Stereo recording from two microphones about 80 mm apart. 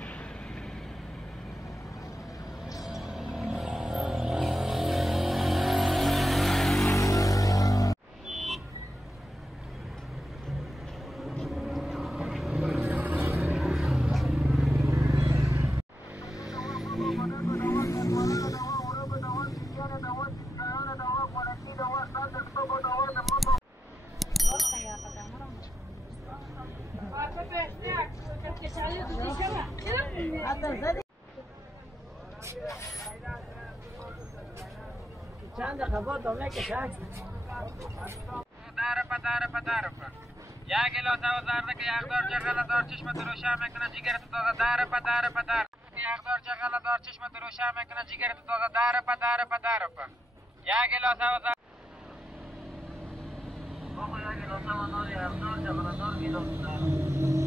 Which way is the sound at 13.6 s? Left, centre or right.
Centre.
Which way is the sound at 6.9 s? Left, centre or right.
Left.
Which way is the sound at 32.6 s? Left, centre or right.
Left.